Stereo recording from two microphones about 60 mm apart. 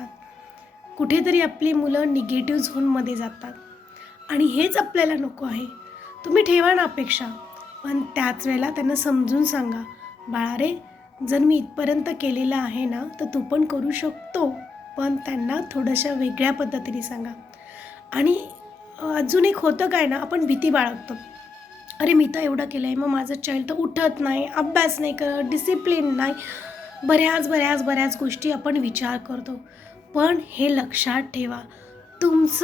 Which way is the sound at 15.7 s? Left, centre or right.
Right.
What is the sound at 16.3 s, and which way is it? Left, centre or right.
A woman's voice, right.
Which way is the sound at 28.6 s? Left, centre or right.
Right.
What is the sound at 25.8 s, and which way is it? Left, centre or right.
A woman's voice, right.